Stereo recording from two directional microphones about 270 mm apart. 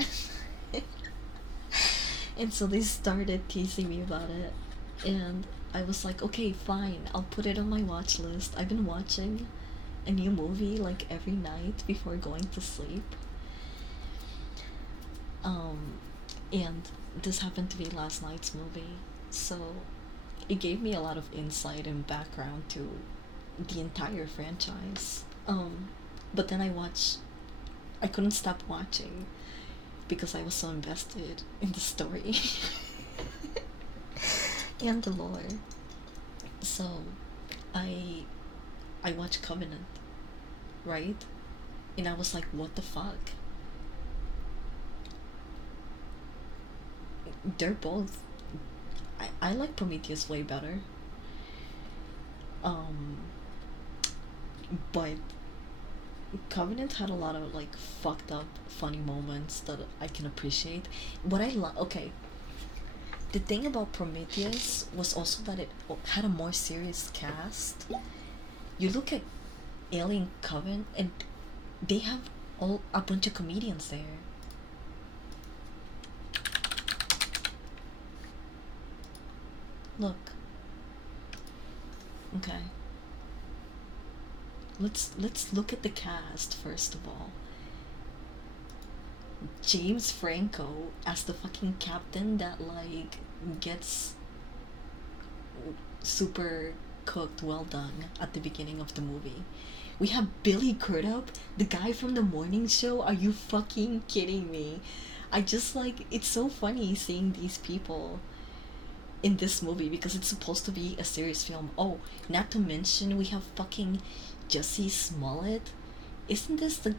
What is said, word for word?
And so they started teasing me about it, and I was like, okay, fine, I'll put it on my watch list. I've been watching a new movie like every night before going to sleep. Um, and this happened to be last night's movie, so it gave me a lot of insight and background to the entire franchise. Um, but then I watched, I couldn't stop watching because I was so invested in the story and the lore. So I I watched Covenant, right? And I was like, what the fuck? They're both, I, I like Prometheus way better. Um, but Covenant had a lot of like fucked up funny moments that I can appreciate. What I love, okay, the thing about Prometheus was also that it had a more serious cast. You look at Alien Covenant and they have all a bunch of comedians there. Look. Okay. Let's let's look at the cast first of all. James Franco as the fucking captain that like gets super cooked, well done at the beginning of the movie. We have Billy Crudup, the guy from the morning show. Are you fucking kidding me? I just like, it's so funny seeing these people in this movie because it's supposed to be a serious film. Oh, not to mention we have fucking Jussie Smollett. Isn't this the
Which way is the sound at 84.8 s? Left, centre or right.
Centre.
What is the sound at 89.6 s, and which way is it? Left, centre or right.
A woman's voice, centre.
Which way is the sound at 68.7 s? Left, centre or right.
Centre.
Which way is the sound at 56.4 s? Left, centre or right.
Left.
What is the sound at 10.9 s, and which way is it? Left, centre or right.
Speech, centre.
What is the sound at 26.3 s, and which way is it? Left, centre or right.
Speech, left.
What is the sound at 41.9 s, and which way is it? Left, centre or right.
Speech, left.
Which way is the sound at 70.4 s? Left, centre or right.
Centre.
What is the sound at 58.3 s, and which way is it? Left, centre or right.
Speech, left.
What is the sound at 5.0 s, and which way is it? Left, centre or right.
A woman's voice, left.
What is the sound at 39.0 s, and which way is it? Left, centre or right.
Speech, left.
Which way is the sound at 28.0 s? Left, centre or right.
Centre.